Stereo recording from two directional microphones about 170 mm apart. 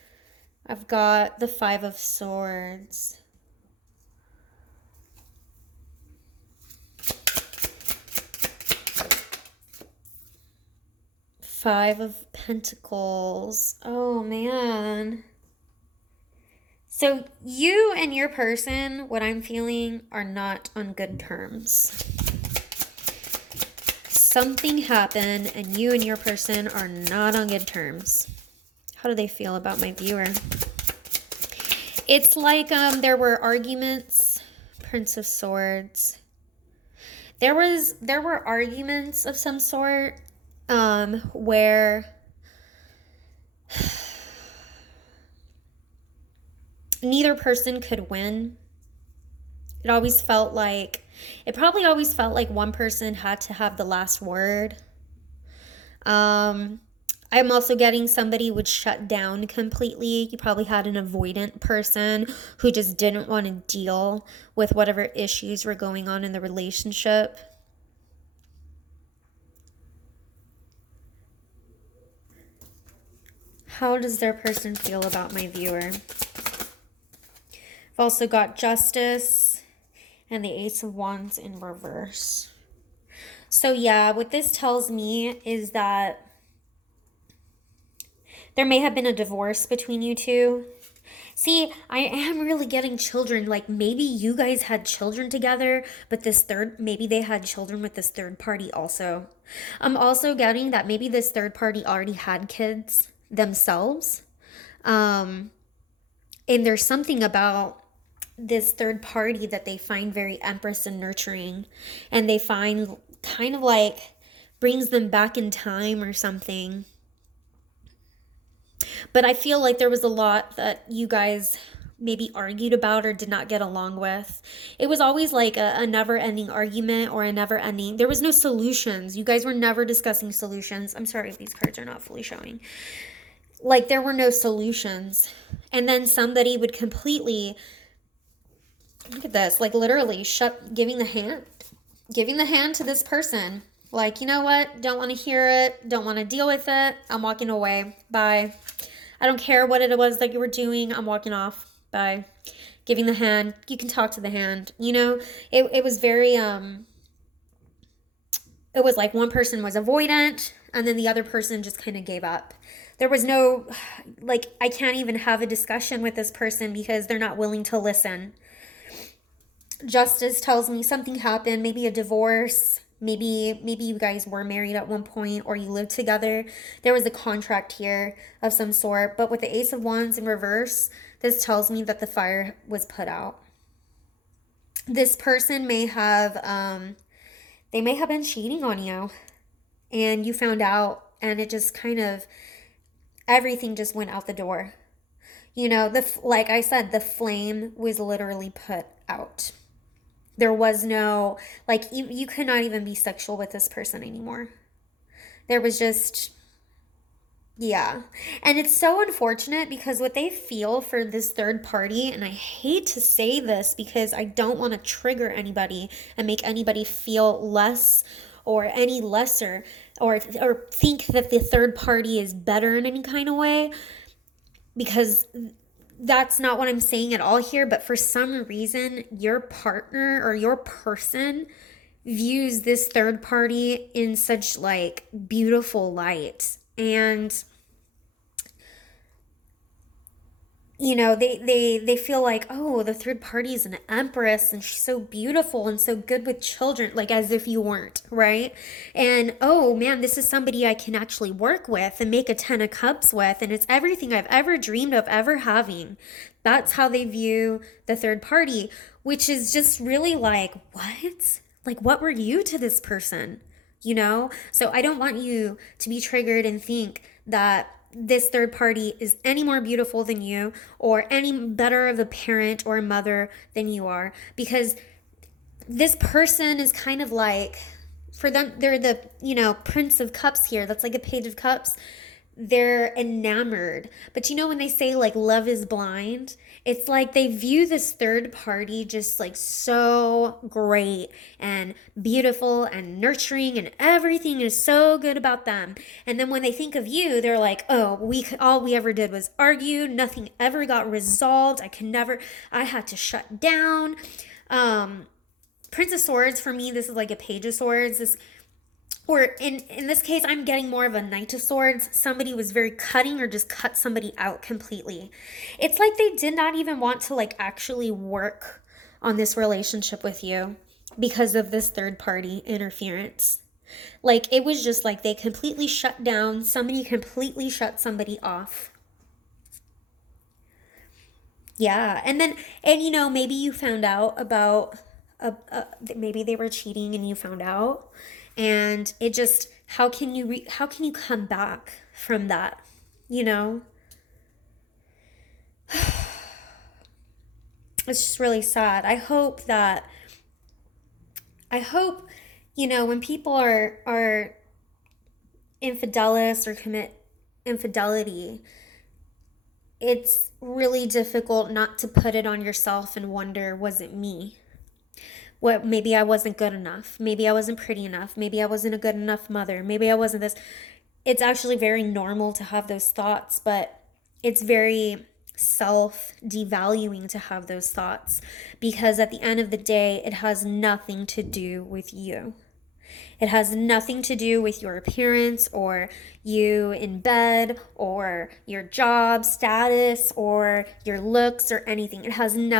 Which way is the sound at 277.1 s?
20° left (ahead or behind).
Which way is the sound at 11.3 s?
35° right (ahead or behind).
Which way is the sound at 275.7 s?
45° left (ahead or behind).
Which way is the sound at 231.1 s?
60° left (ahead or behind).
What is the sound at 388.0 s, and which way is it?
A woman's voice, 5° left (ahead or behind).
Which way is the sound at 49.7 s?
40° right (ahead or behind).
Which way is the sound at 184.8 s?
20° left (ahead or behind).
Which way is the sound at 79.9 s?
30° left (ahead or behind).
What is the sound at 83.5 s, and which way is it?
A woman's voice, 30° left (ahead or behind).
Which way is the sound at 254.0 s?
45° left (ahead or behind).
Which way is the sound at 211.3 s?
35° right (ahead or behind).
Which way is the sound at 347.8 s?
50° left (ahead or behind).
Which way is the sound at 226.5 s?
10° left (ahead or behind).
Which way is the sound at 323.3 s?
35° right (ahead or behind).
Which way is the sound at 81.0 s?
Centre (ahead or behind).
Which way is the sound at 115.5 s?
40° right (ahead or behind).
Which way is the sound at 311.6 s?
15° left (ahead or behind).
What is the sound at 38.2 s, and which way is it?
A woman's voice, 10° right (ahead or behind).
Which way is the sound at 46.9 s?
40° right (ahead or behind).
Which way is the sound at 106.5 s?
50° left (ahead or behind).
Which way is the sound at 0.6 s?
30° right (ahead or behind).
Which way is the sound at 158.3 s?
35° right (ahead or behind).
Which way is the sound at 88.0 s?
10° right (ahead or behind).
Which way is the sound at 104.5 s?
55° left (ahead or behind).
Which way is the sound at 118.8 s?
45° right (ahead or behind).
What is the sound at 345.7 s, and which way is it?
Sigh, 45° left (ahead or behind).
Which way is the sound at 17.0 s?
5° right (ahead or behind).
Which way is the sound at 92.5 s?
25° left (ahead or behind).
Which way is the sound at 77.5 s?
45° left (ahead or behind).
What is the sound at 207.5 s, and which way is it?
A woman's voice, 20° left (ahead or behind).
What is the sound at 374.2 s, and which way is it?
A woman's voice, 40° left (ahead or behind).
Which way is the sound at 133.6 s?
10° right (ahead or behind).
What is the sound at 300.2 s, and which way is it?
A woman's voice, 45° left (ahead or behind).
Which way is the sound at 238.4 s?
25° left (ahead or behind).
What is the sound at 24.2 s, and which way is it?
A woman's voice, 45° right (ahead or behind).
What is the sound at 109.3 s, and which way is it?
A woman's voice, 15° right (ahead or behind).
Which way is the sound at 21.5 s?
35° right (ahead or behind).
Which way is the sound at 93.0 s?
50° left (ahead or behind).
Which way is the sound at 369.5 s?
30° left (ahead or behind).